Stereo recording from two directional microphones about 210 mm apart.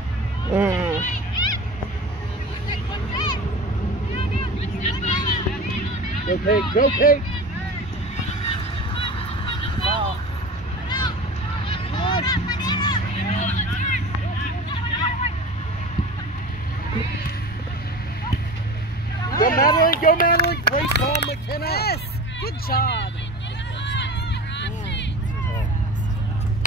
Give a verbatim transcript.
Mm. Go, Kate. Go, Kate. Go, Madeline. Go, Madeline. Great ball, McKenna. Yes. Good job.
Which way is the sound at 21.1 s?
50° left (ahead or behind).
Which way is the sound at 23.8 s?
55° left (ahead or behind).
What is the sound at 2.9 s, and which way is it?
Vehicle, 20° left (ahead or behind).